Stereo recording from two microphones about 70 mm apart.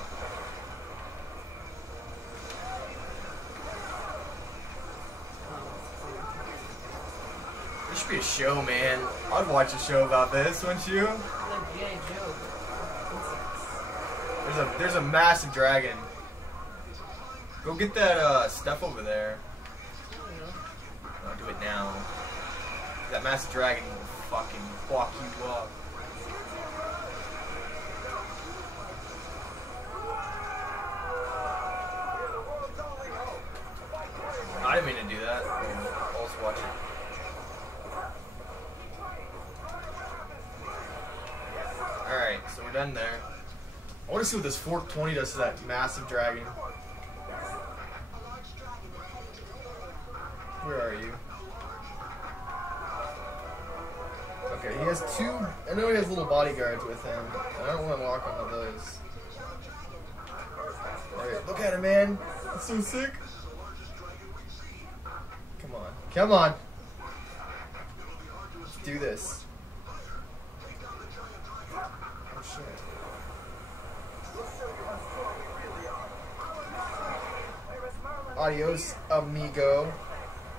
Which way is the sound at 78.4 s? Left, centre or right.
Centre.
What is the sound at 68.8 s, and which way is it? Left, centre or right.
Speech, centre.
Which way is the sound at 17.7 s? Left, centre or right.
Centre.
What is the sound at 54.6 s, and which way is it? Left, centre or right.
A man's voice, centre.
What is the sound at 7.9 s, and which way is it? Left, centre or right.
Speech, centre.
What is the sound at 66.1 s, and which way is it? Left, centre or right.
Speech, centre.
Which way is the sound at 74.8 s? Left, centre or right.
Right.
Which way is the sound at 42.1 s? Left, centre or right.
Centre.